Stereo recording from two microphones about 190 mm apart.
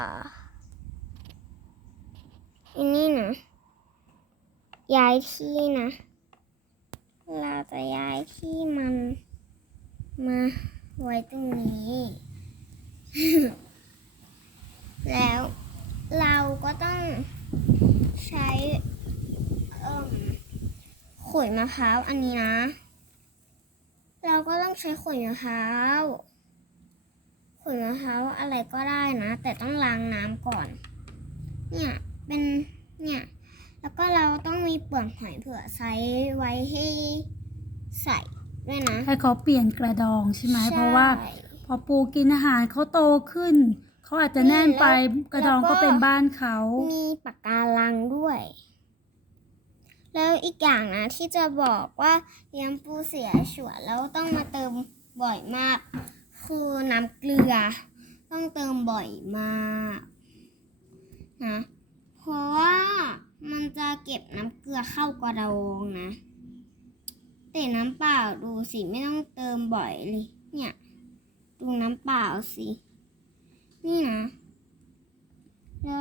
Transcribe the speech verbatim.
อันนี้นะย้ายที่นะเราจะย้ายที่มันมาไว้ตรงนี้ แล้วเราก็ต้องใช้เอ่อขวดมะพร้าวอันนี้นะเราก็ต้องใช้ขวดมะพร้าวขวดมะพร้าวอะไรก็ได้นะแต่ต้องล้างน้ำก่อนเนี่ยเป็นเนี่ยแล้วก็เราต้องมีเปลือกหอยเผื่อใช้ไว้ให้ใส่ด้วยนะให้เขาเปลี่ยนกระดองใช่ไหมเพราะว่าพอปูกินอาหารเขาโตขึ้นเขาอาจจะแน่นไปกระดองก็เป็นบ้านเขามีปะการังด้วยแล้วอีกอย่างนะที่จะบอกว่าเลี้ยงปูเสียฉวนแล้วต้องมาเติมบ่อยมากคือน้ำเกลือต้องเติมบ่อยมากนะเพราะว่ามันจะเก็บน้ำเกลือเข้ากระดองนะแต่น้ำเปล่าดูสิไม่ต้องเติมบ่อยเลยเนี่ยดูน้ำเปล่าสินี่นะ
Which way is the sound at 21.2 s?
55° right (ahead or behind).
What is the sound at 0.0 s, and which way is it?
Crow, 20° right (ahead or behind).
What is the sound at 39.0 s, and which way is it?
A woman's voice, 15° left (ahead or behind).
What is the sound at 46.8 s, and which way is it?
A child's voice, 50° right (ahead or behind).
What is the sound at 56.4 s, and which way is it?
A child's voice, 60° right (ahead or behind).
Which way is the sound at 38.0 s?
65° right (ahead or behind).